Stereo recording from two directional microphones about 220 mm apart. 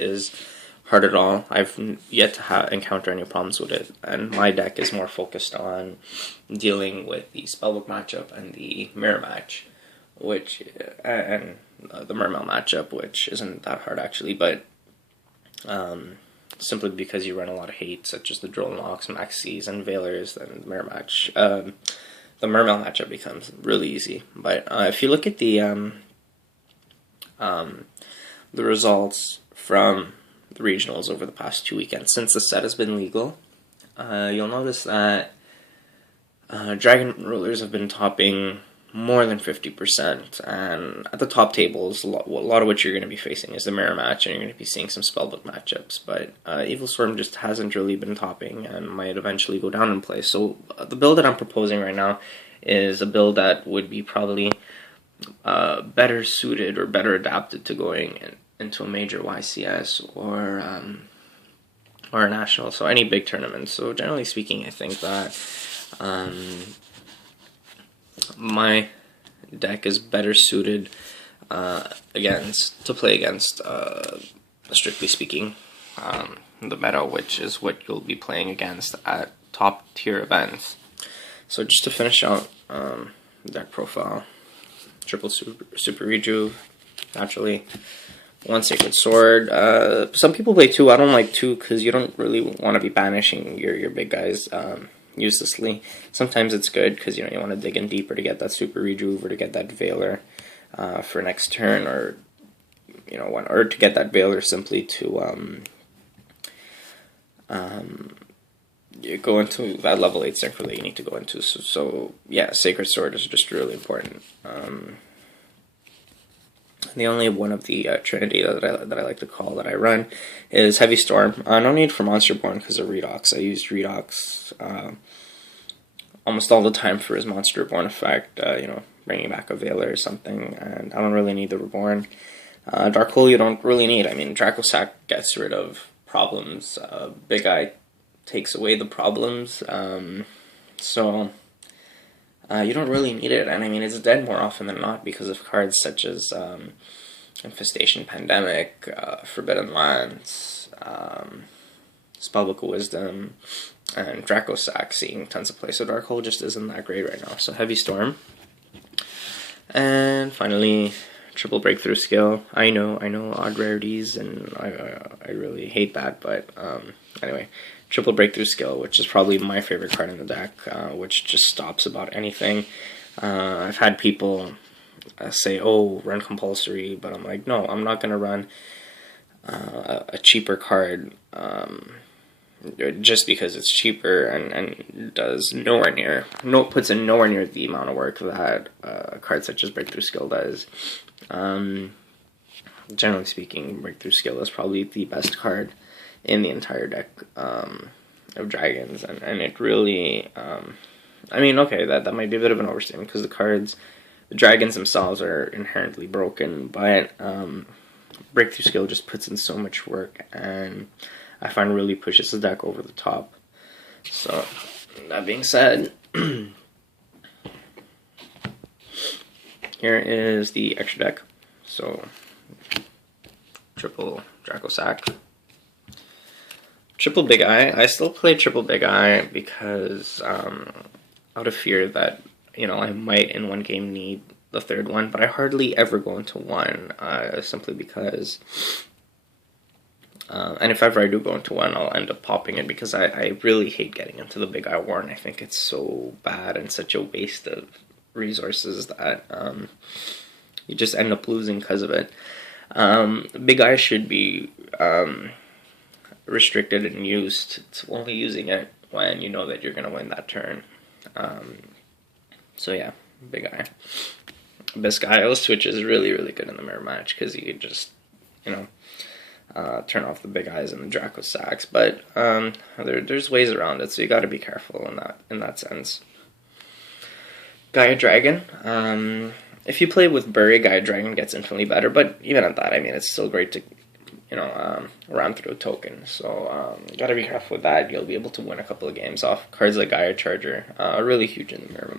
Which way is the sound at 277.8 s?
10° left (ahead or behind).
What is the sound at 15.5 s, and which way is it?
Speech, 5° left (ahead or behind).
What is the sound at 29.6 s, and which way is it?
Speech, 10° left (ahead or behind).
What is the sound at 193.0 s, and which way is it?
Speech, 10° left (ahead or behind).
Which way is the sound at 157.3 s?
10° left (ahead or behind).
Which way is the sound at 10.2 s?
10° left (ahead or behind).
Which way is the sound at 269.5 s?
15° left (ahead or behind).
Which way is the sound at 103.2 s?
10° left (ahead or behind).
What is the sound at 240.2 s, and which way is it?
Speech, 20° left (ahead or behind).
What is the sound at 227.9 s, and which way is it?
Speech, 15° left (ahead or behind).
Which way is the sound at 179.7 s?
5° left (ahead or behind).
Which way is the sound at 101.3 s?
10° left (ahead or behind).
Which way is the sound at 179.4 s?
5° left (ahead or behind).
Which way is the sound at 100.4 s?
15° left (ahead or behind).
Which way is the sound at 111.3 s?
75° left (ahead or behind).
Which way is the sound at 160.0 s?
10° left (ahead or behind).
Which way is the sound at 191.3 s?
5° left (ahead or behind).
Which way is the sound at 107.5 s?
10° left (ahead or behind).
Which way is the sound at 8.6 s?
35° left (ahead or behind).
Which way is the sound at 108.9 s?
15° left (ahead or behind).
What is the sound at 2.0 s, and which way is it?
Speech, 90° left.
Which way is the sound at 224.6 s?
10° left (ahead or behind).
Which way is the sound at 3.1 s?
5° left (ahead or behind).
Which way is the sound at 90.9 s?
5° left (ahead or behind).